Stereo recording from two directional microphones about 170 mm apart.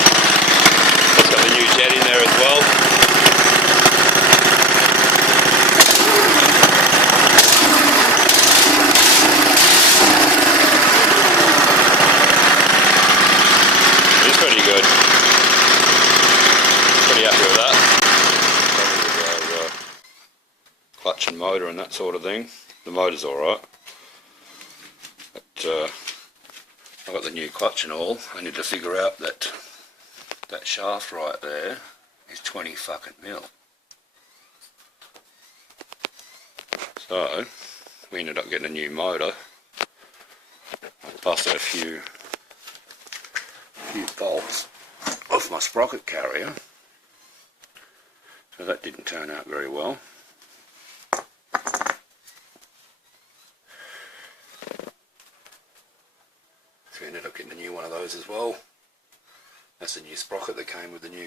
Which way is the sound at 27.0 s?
Centre (ahead or behind).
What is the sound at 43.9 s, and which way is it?
Speech, 15° right (ahead or behind).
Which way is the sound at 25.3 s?
Centre (ahead or behind).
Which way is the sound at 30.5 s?
Centre (ahead or behind).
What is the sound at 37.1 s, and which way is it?
Speech, centre (ahead or behind).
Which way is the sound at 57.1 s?
10° right (ahead or behind).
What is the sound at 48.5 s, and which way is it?
Speech, 10° right (ahead or behind).